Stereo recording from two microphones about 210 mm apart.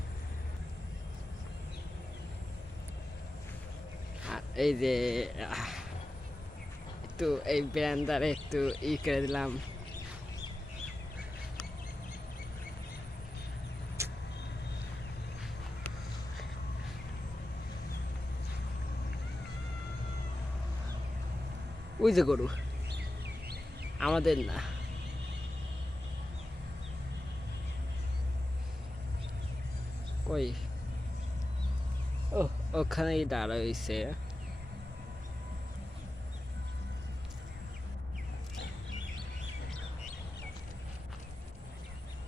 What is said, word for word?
আর এই যে একটু এই ব্যান্ডারে একটু ই করে দিলাম। ওই যে গরু, আমাদের না। কই ও ওখানেই দাঁড়াইছে।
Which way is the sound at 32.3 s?
10° right (ahead or behind).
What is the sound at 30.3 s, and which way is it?
Speech, centre (ahead or behind).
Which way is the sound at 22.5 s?
50° right (ahead or behind).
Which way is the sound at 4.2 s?
Centre (ahead or behind).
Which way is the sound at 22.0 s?
Centre (ahead or behind).